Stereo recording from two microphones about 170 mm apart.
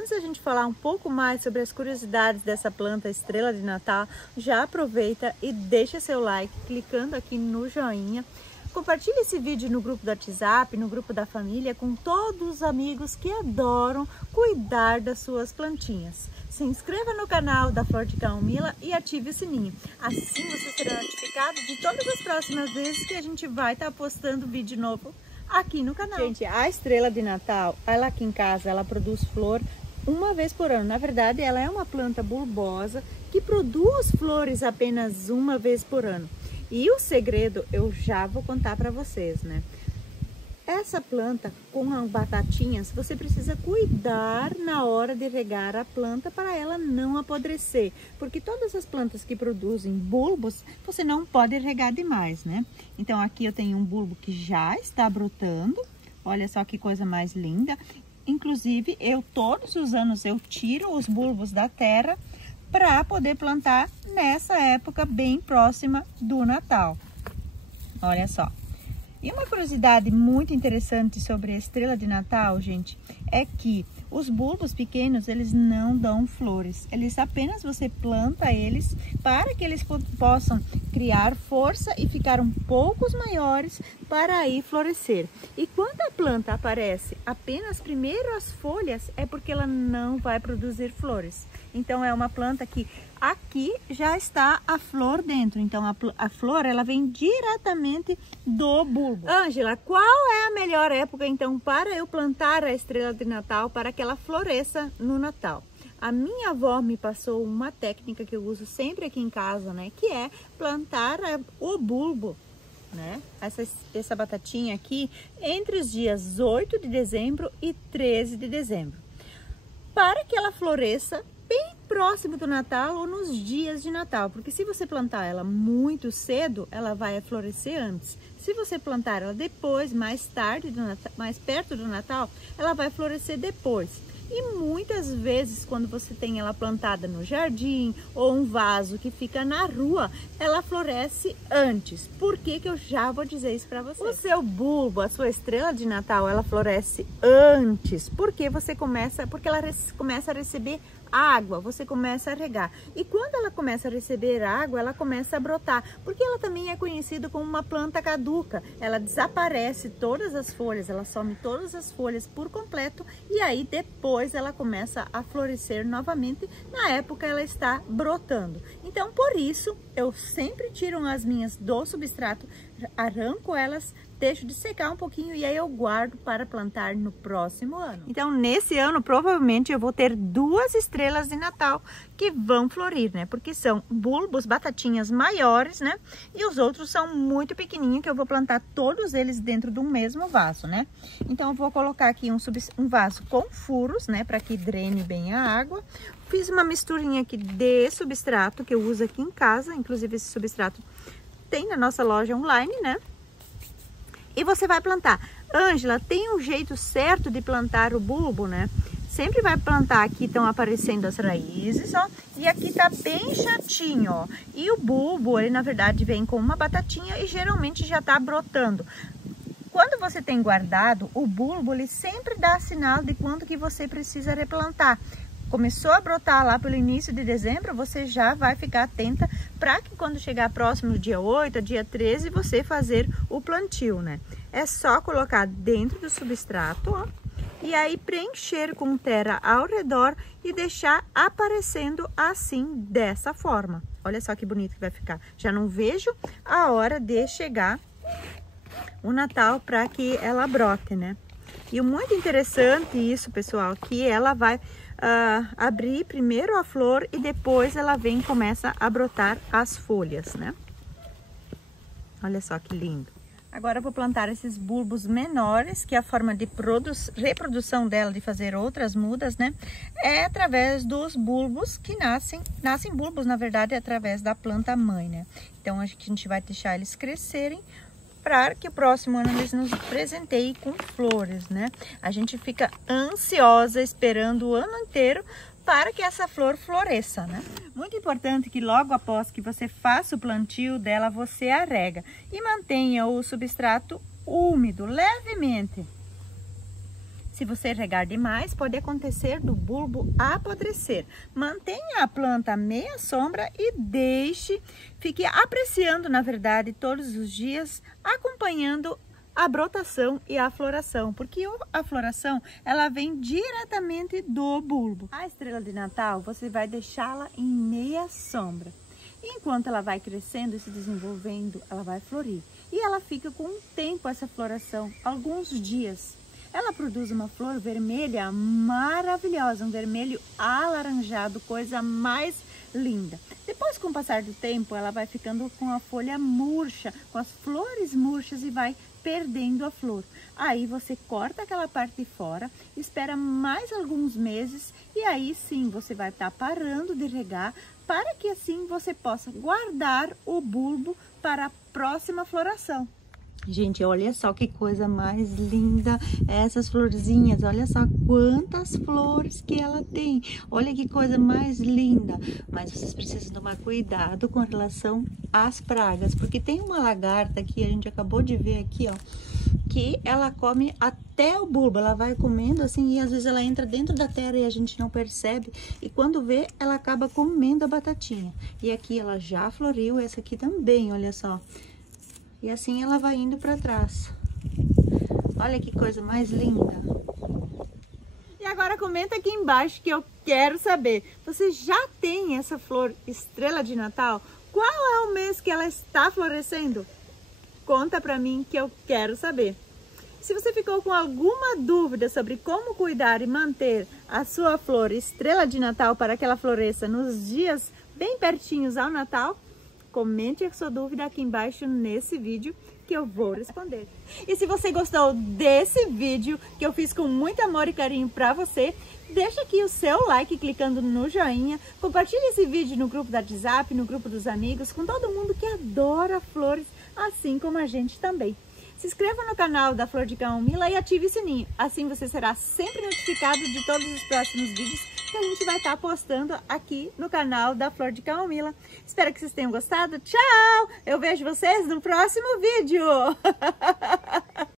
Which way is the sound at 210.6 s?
5° right (ahead or behind).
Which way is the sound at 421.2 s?
5° right (ahead or behind).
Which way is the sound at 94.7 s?
25° right (ahead or behind).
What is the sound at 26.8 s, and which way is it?
Speech, 55° right (ahead or behind).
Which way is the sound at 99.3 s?
5° right (ahead or behind).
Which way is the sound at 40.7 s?
20° right (ahead or behind).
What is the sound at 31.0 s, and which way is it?
A woman's voice, 65° right (ahead or behind).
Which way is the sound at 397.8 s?
10° right (ahead or behind).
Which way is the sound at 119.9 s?
5° right (ahead or behind).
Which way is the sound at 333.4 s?
10° right (ahead or behind).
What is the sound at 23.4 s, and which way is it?
Speech, 5° right (ahead or behind).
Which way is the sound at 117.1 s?
5° right (ahead or behind).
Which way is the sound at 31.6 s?
15° right (ahead or behind).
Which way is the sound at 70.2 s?
35° right (ahead or behind).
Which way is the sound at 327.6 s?
10° right (ahead or behind).